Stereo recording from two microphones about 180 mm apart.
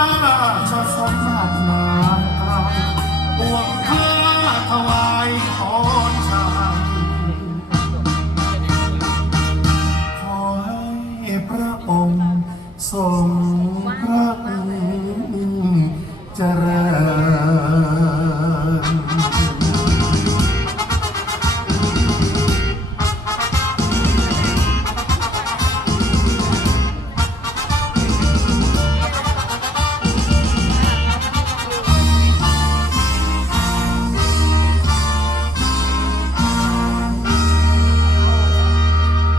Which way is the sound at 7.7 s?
20° left (ahead or behind).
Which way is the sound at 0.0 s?
25° left (ahead or behind).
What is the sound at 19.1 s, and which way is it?
Music, 20° left (ahead or behind).